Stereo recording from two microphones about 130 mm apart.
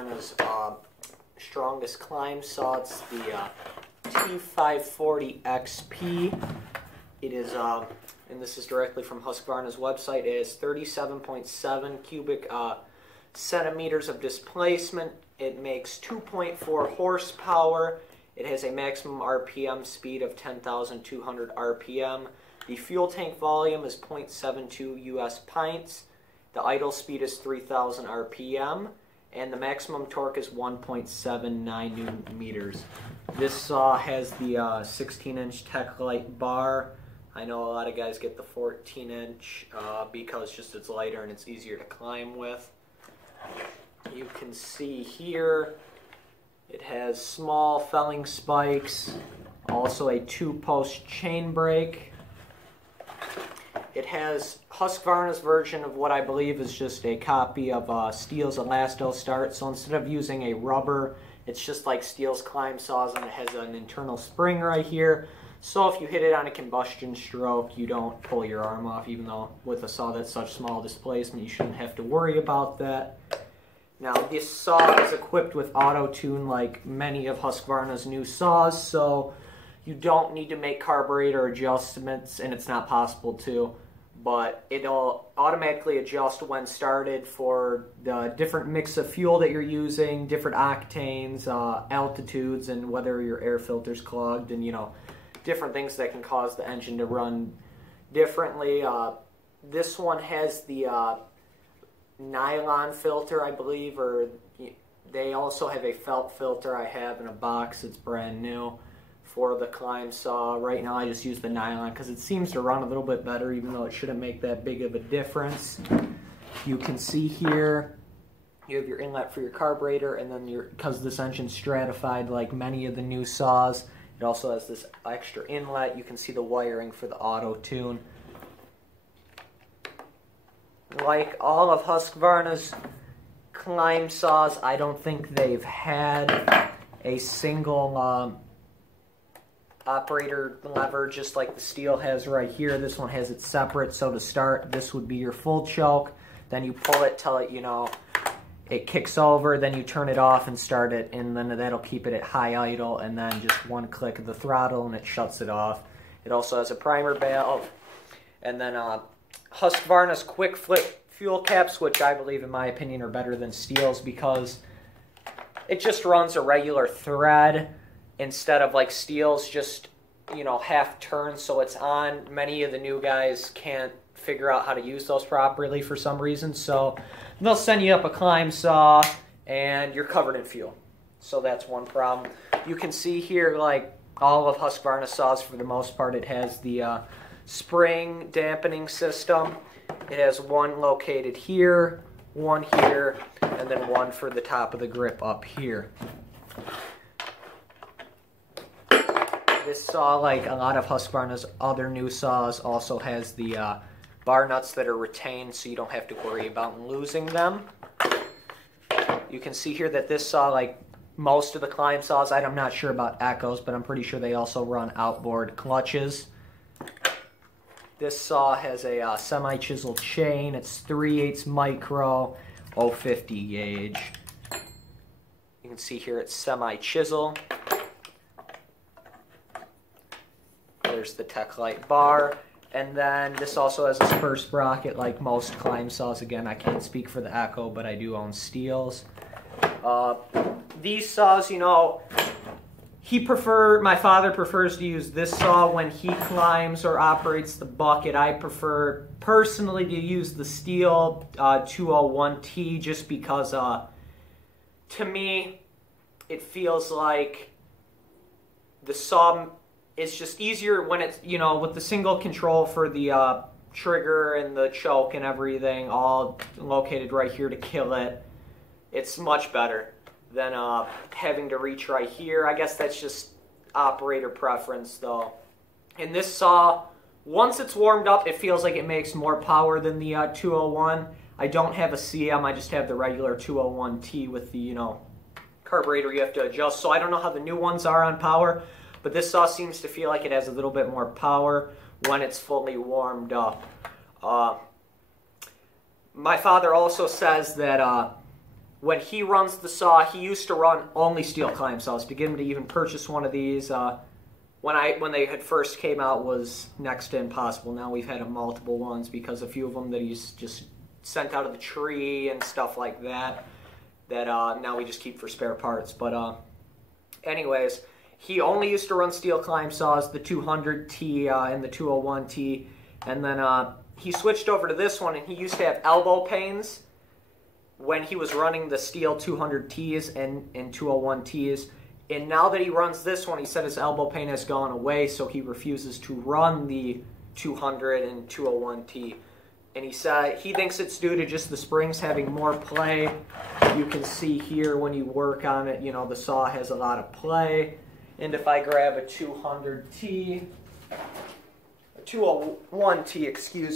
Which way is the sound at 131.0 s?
15° right (ahead or behind).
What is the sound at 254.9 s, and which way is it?
Speech, 5° left (ahead or behind).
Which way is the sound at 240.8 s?
10° left (ahead or behind).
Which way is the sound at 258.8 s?
5° left (ahead or behind).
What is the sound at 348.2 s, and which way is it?
Speech, centre (ahead or behind).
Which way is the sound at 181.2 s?
Centre (ahead or behind).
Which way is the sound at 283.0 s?
Centre (ahead or behind).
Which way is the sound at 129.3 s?
Centre (ahead or behind).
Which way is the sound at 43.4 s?
15° left (ahead or behind).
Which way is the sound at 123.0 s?
25° right (ahead or behind).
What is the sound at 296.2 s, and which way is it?
Speech, centre (ahead or behind).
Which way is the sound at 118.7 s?
10° right (ahead or behind).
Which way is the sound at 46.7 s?
5° right (ahead or behind).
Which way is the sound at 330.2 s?
Centre (ahead or behind).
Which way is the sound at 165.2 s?
5° left (ahead or behind).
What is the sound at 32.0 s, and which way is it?
Speech, 5° left (ahead or behind).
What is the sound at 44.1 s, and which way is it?
Speech, centre (ahead or behind).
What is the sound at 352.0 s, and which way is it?
Speech, 60° right (ahead or behind).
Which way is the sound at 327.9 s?
Centre (ahead or behind).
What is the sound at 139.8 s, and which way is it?
Speech, centre (ahead or behind).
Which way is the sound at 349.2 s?
15° right (ahead or behind).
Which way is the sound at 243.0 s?
Centre (ahead or behind).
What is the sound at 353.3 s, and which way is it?
Speech, 20° left (ahead or behind).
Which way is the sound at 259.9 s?
5° left (ahead or behind).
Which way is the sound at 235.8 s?
Centre (ahead or behind).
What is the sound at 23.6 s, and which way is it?
Speech, 5° right (ahead or behind).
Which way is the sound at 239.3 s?
10° left (ahead or behind).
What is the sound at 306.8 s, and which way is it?
Speech, centre (ahead or behind).